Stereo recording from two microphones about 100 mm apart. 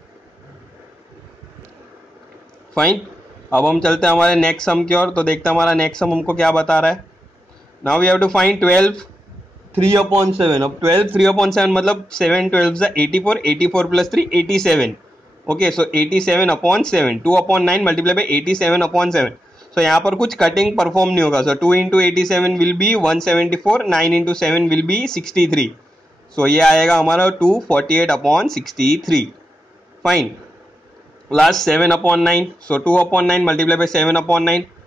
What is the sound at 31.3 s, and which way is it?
Speech, 5° left (ahead or behind).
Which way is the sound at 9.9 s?
35° right (ahead or behind).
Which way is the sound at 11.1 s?
5° left (ahead or behind).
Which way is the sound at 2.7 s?
10° left (ahead or behind).